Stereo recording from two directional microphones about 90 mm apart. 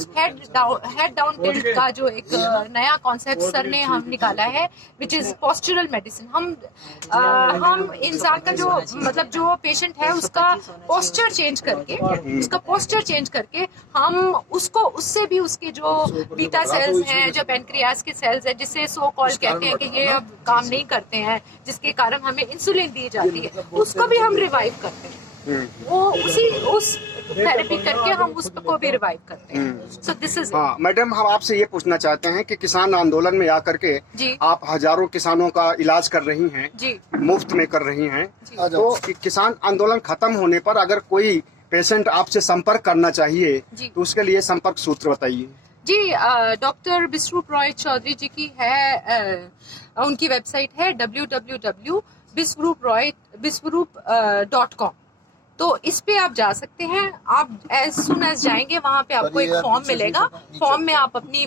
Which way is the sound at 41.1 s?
30° left (ahead or behind).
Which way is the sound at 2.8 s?
20° left (ahead or behind).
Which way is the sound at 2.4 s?
35° left (ahead or behind).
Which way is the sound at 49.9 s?
20° left (ahead or behind).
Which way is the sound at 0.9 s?
25° left (ahead or behind).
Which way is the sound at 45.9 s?
15° left (ahead or behind).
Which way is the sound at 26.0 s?
25° left (ahead or behind).